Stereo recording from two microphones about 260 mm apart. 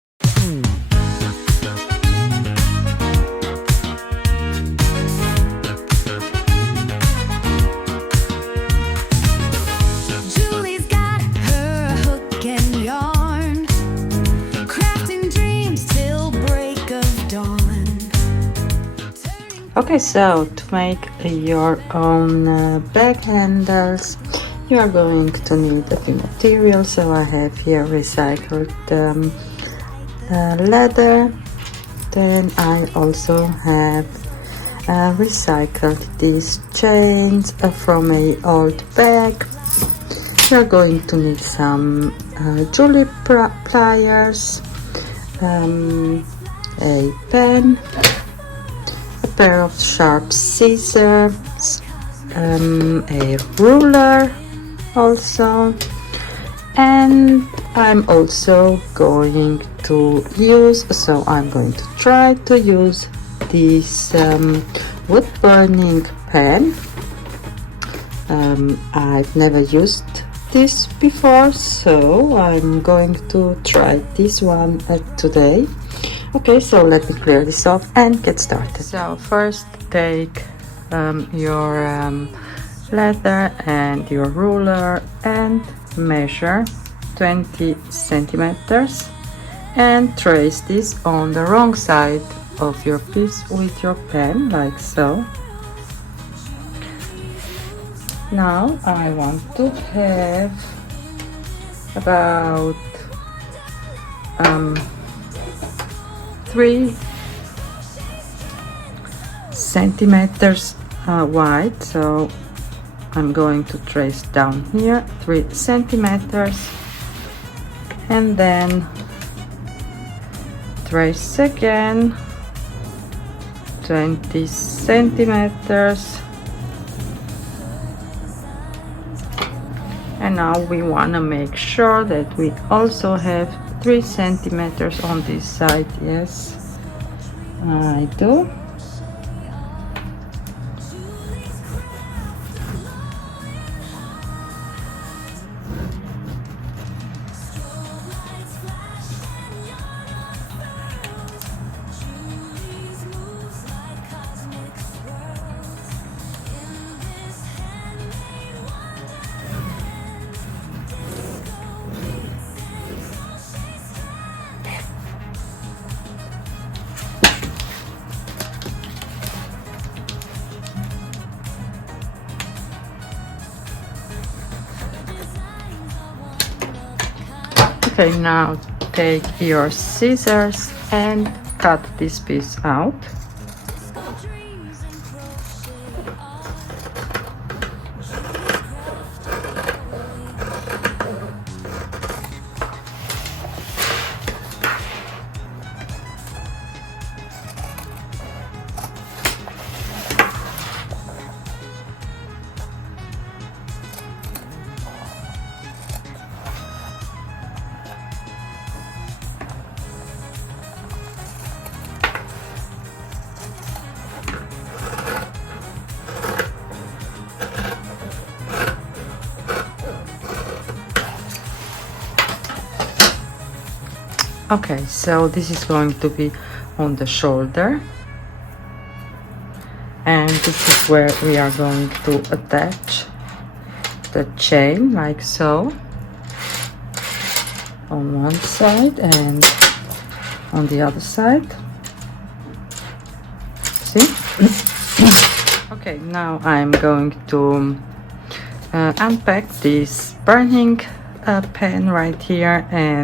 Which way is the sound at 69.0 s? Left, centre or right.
Centre.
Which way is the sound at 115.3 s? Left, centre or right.
Centre.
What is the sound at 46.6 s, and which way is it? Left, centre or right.
Speech, centre.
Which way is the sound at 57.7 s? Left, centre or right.
Centre.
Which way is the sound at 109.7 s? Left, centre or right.
Centre.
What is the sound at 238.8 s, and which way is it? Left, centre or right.
Speech, centre.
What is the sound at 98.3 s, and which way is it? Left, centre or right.
Speech, centre.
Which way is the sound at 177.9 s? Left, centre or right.
Centre.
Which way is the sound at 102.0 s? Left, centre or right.
Centre.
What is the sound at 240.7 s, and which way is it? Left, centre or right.
Speech, centre.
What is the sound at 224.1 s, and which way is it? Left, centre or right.
Speech, centre.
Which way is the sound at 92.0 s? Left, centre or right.
Centre.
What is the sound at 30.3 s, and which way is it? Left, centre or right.
A woman's voice, centre.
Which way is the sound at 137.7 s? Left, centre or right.
Left.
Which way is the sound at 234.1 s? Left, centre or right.
Centre.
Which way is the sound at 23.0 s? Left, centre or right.
Centre.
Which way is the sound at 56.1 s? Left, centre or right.
Centre.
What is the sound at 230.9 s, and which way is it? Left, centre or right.
Speech, centre.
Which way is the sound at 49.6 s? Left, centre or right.
Centre.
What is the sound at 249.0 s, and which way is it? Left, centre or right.
A woman's voice, centre.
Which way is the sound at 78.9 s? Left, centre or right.
Centre.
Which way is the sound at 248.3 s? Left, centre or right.
Centre.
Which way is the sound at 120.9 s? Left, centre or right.
Centre.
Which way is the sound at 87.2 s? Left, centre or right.
Centre.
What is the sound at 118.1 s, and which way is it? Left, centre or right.
Speech, centre.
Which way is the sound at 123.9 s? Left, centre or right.
Centre.